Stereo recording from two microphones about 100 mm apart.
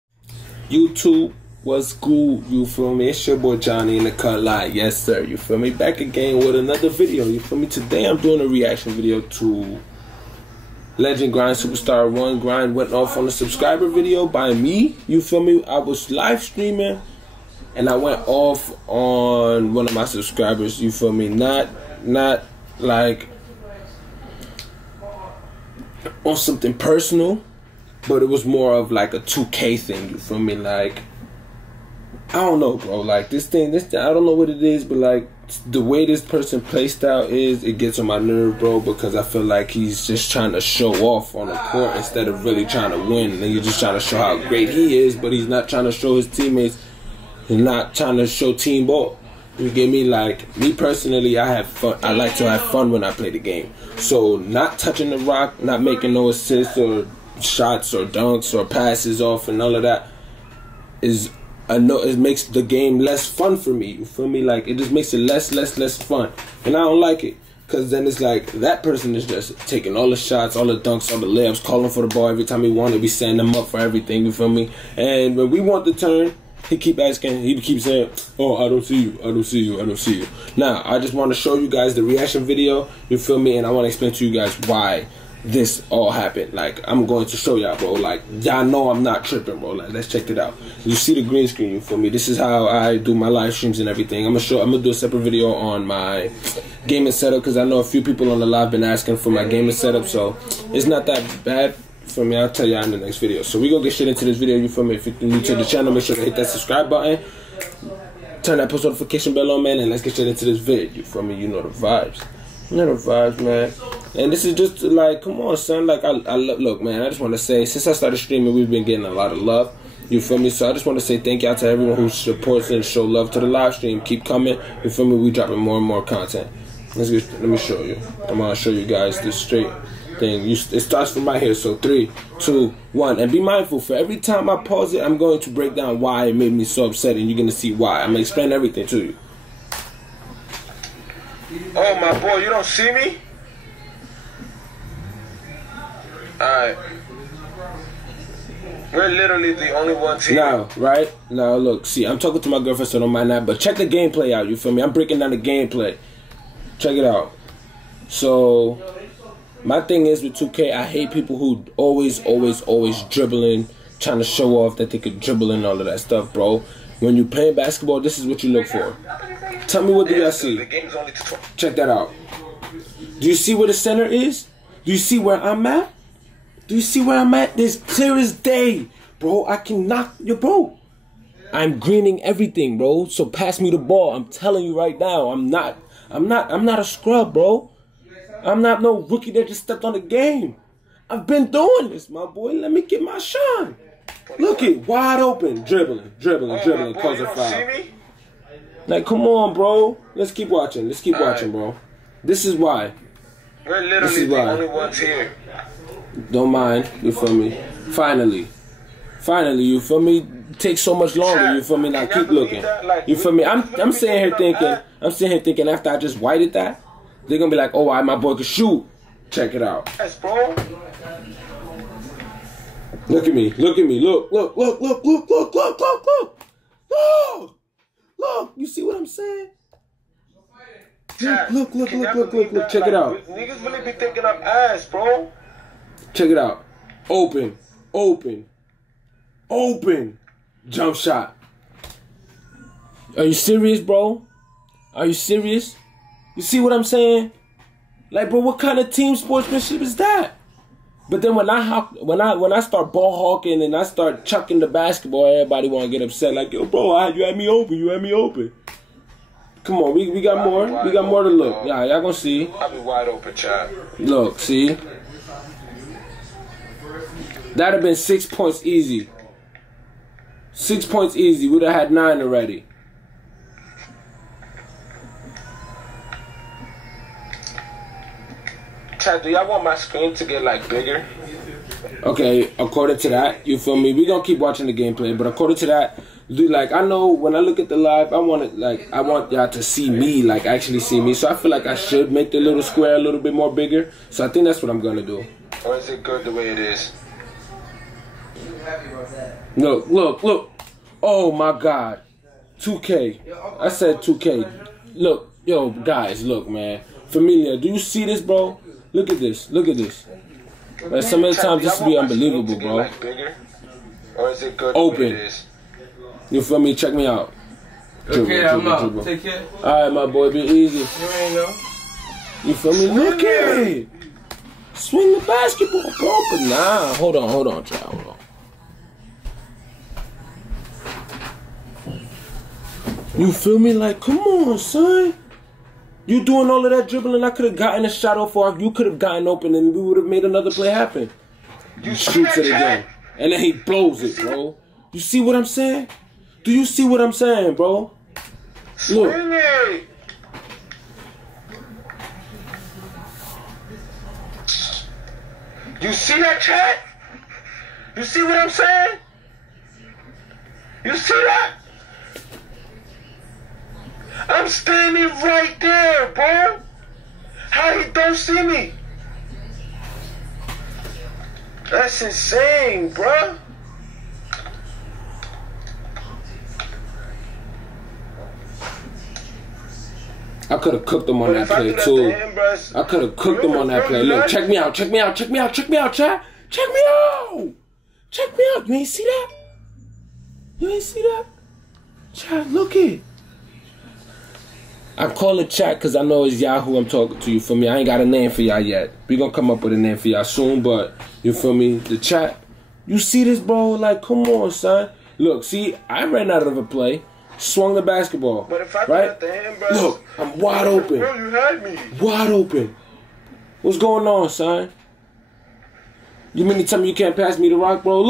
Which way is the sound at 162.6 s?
Centre (ahead or behind).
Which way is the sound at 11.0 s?
Centre (ahead or behind).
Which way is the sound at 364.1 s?
25° right (ahead or behind).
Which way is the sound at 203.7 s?
20° right (ahead or behind).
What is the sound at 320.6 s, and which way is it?
Speech, 15° left (ahead or behind).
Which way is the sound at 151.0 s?
5° right (ahead or behind).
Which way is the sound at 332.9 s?
Centre (ahead or behind).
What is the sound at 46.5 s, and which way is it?
Speech, centre (ahead or behind).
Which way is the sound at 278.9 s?
20° right (ahead or behind).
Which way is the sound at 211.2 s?
20° right (ahead or behind).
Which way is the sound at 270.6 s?
Centre (ahead or behind).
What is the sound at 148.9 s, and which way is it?
A man's voice, 20° right (ahead or behind).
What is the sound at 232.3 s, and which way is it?
A man's voice, 25° right (ahead or behind).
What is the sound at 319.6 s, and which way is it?
A man's voice, centre (ahead or behind).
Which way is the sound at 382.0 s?
20° right (ahead or behind).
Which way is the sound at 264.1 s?
Centre (ahead or behind).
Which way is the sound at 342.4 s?
20° right (ahead or behind).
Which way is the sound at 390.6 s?
Centre (ahead or behind).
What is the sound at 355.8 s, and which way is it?
Speech, 20° right (ahead or behind).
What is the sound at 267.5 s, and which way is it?
A man's voice, centre (ahead or behind).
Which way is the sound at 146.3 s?
20° right (ahead or behind).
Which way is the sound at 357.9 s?
25° right (ahead or behind).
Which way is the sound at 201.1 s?
20° right (ahead or behind).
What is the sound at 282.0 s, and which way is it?
A man's voice, centre (ahead or behind).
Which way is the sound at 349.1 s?
25° right (ahead or behind).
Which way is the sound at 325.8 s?
15° left (ahead or behind).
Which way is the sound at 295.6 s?
20° right (ahead or behind).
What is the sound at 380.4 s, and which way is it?
Speech, centre (ahead or behind).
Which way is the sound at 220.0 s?
20° right (ahead or behind).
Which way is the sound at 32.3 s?
Centre (ahead or behind).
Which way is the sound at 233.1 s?
20° right (ahead or behind).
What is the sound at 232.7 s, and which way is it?
Speech, centre (ahead or behind).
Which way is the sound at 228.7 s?
15° right (ahead or behind).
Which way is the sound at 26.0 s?
Centre (ahead or behind).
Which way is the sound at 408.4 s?
20° right (ahead or behind).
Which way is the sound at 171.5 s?
Centre (ahead or behind).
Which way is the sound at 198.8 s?
5° right (ahead or behind).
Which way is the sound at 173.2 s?
Centre (ahead or behind).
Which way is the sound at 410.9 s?
20° right (ahead or behind).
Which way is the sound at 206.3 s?
Centre (ahead or behind).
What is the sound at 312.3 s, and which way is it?
Speech, 20° right (ahead or behind).